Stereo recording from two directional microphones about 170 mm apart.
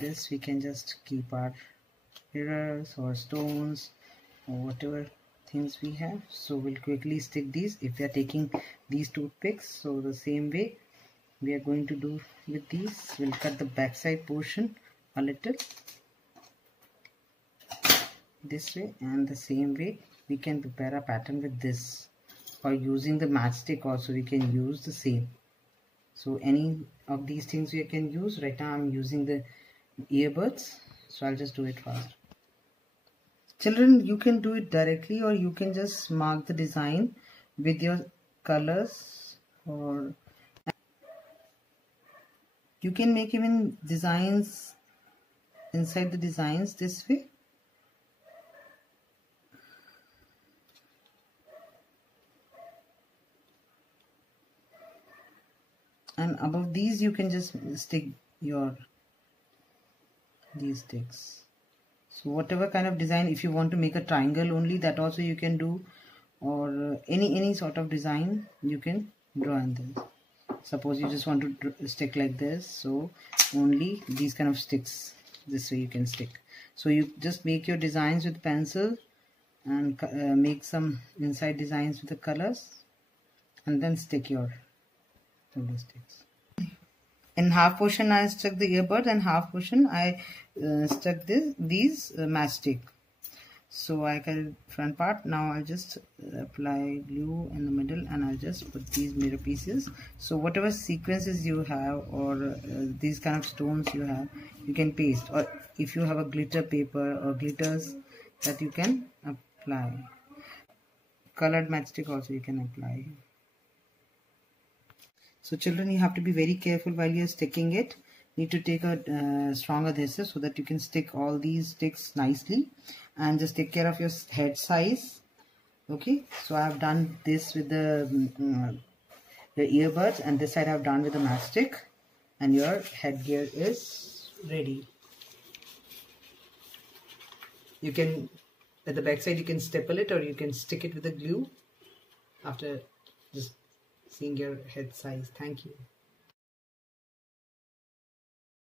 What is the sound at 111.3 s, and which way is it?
Speech, 5° right (ahead or behind).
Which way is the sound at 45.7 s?
15° left (ahead or behind).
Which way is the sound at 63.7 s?
10° left (ahead or behind).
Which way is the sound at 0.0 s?
Centre (ahead or behind).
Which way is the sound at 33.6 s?
15° left (ahead or behind).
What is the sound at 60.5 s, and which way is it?
Speech, 15° left (ahead or behind).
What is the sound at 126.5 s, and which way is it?
Speech, 15° right (ahead or behind).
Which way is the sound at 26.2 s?
5° right (ahead or behind).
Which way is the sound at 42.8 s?
15° left (ahead or behind).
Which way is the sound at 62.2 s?
10° left (ahead or behind).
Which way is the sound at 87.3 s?
5° right (ahead or behind).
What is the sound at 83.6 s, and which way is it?
Speech, 10° left (ahead or behind).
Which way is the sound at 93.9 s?
Centre (ahead or behind).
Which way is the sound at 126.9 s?
Centre (ahead or behind).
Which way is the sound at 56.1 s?
15° left (ahead or behind).